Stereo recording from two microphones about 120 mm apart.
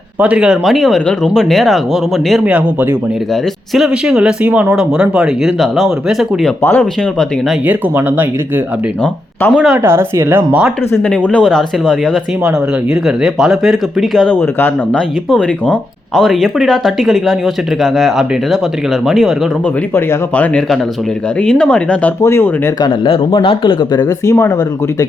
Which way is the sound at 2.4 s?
10° right (ahead or behind).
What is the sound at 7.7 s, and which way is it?
Speech, 15° right (ahead or behind).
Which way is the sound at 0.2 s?
10° right (ahead or behind).